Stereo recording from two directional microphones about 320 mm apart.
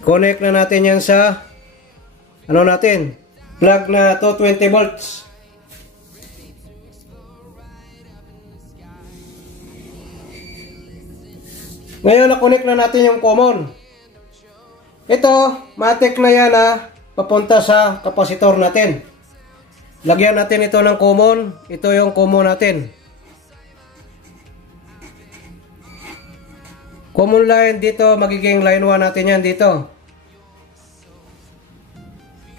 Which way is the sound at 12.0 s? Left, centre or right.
Centre.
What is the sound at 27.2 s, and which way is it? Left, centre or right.
Speech, left.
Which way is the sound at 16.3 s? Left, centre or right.
Centre.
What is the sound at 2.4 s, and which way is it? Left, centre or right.
Speech, left.